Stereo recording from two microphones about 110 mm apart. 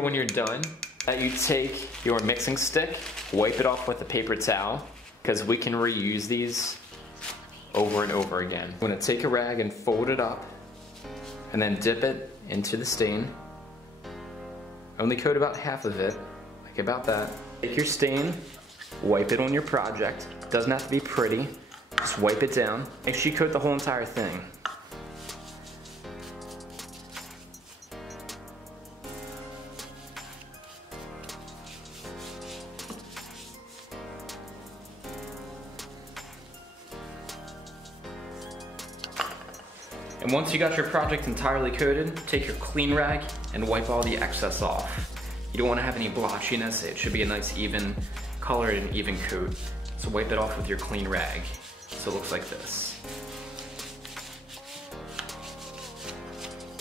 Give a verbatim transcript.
When you're done, that you take your mixing stick, wipe it off with a paper towel, because we can reuse these over and over again. I'm gonna take a rag and fold it up, and then dip it into the stain. Only coat about half of it, like about that. Take your stain, wipe it on your project. Doesn't have to be pretty, just wipe it down. Make sure you coat the whole entire thing. And once you got your project entirely coated, take your clean rag and wipe all the excess off. You don't want to have any blotchiness. It should be a nice even color and even coat. So wipe it off with your clean rag so it looks like this.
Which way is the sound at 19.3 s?
30° right (ahead or behind).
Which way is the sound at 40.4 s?
10° right (ahead or behind).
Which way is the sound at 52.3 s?
20° right (ahead or behind).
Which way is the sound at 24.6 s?
Centre (ahead or behind).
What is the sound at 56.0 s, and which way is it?
Music, 5° right (ahead or behind).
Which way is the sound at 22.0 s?
25° right (ahead or behind).